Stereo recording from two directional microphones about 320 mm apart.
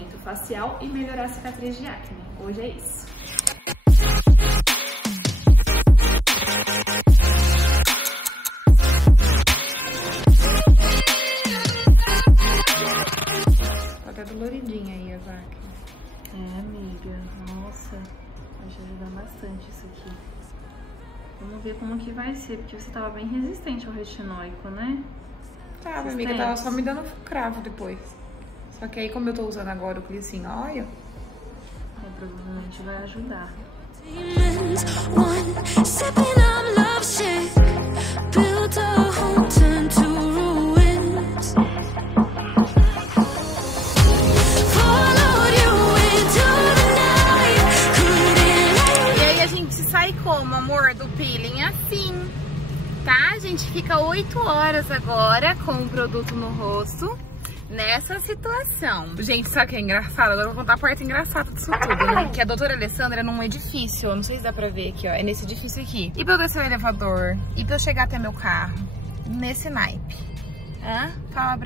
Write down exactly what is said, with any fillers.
facial e melhorar a cicatriz de acne. Hoje é isso. Tá doloridinha aí as acne. É, amiga. Nossa, vai te ajudar bastante isso aqui. Vamos ver como que vai ser, porque você tava bem resistente ao retinóico, né? Tava, Vocês amiga, tava só me dando cravo depois. Só que aí, como eu tô usando agora o Glycine Oil, é, provavelmente vai ajudar. E aí a gente sai como, amor? Do peeling assim, tá? A gente fica oito horas agora com o produto no rosto. Nessa situação. Gente, sabe o que é engraçado? Agora eu vou contar a parte engraçada disso tudo, né? Que a doutora Alessandra é num edifício, não sei se dá pra ver aqui, ó. É nesse edifício aqui. E pra eu descer o elevador, e pra eu chegar até meu carro, nesse naipe. Hã? Fala pra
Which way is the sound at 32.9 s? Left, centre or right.
Centre.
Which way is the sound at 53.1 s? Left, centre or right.
Centre.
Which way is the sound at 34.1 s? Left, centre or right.
Centre.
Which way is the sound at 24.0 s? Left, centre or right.
Centre.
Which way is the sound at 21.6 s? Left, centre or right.
Centre.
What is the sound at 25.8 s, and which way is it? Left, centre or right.
Music, centre.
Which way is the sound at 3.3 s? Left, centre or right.
Centre.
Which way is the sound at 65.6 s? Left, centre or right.
Centre.